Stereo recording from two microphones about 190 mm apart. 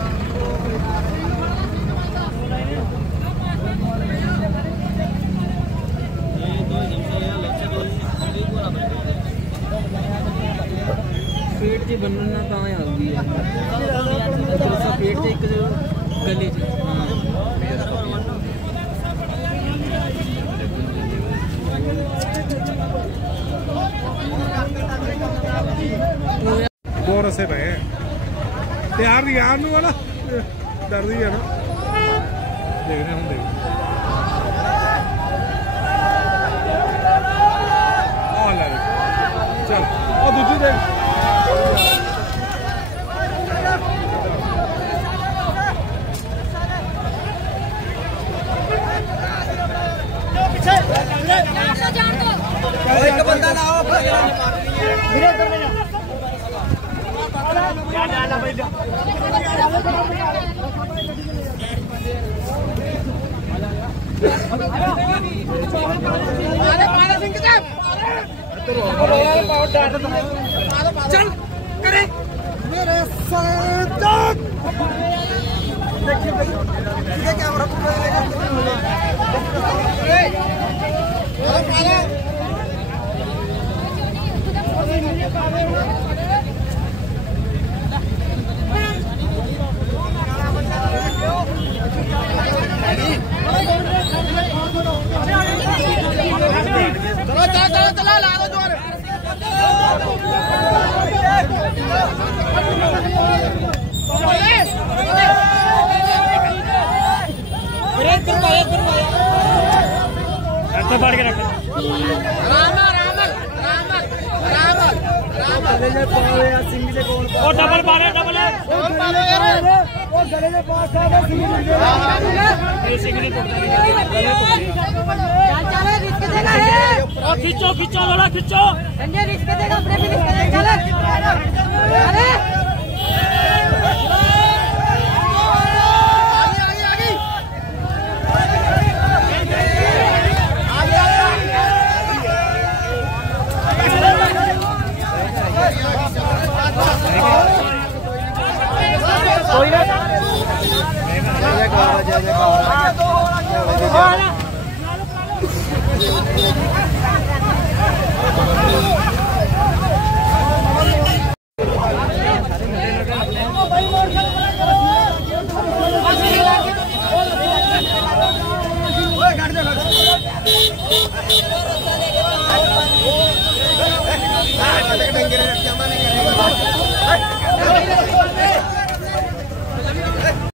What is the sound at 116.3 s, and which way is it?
Vehicle, 45° left (ahead or behind).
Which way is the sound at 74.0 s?
5° right (ahead or behind).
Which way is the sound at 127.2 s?
30° left (ahead or behind).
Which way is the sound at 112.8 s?
65° left (ahead or behind).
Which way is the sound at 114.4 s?
55° left (ahead or behind).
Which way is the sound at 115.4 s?
55° left (ahead or behind).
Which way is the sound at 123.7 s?
55° left (ahead or behind).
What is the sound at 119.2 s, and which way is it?
Speech, 5° left (ahead or behind).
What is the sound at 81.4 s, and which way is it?
Speech, 60° left (ahead or behind).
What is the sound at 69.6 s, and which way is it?
Speech, 45° left (ahead or behind).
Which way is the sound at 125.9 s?
10° right (ahead or behind).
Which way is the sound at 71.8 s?
45° right (ahead or behind).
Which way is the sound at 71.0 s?
55° right (ahead or behind).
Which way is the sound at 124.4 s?
30° left (ahead or behind).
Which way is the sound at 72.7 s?
30° right (ahead or behind).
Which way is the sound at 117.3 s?
30° left (ahead or behind).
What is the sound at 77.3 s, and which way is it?
Speech, 15° left (ahead or behind).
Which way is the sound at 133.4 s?
40° left (ahead or behind).